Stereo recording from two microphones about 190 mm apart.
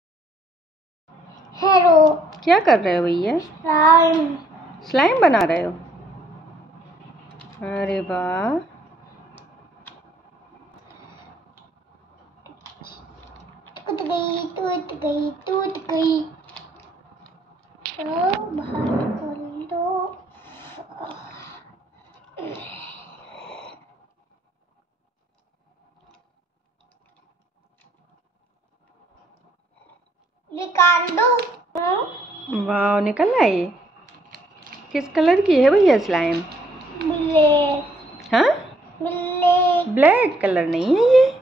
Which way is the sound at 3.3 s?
15° left (ahead or behind).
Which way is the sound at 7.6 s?
5° left (ahead or behind).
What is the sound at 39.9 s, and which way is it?
A woman's voice, 10° right (ahead or behind).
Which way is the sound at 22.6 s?
10° left (ahead or behind).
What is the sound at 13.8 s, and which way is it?
A child's voice, 25° left (ahead or behind).